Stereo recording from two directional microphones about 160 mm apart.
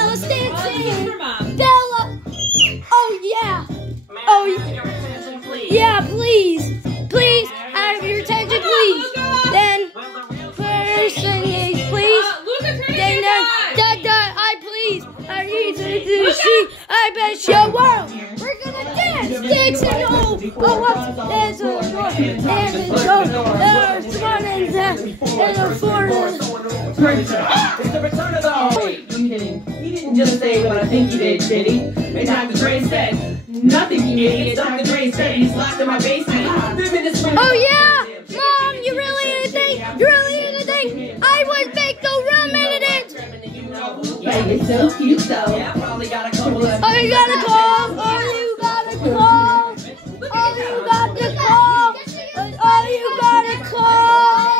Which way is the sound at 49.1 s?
25° left (ahead or behind).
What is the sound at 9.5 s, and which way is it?
Music, 45° right (ahead or behind).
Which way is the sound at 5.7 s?
10° right (ahead or behind).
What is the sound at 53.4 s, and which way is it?
Music, 25° right (ahead or behind).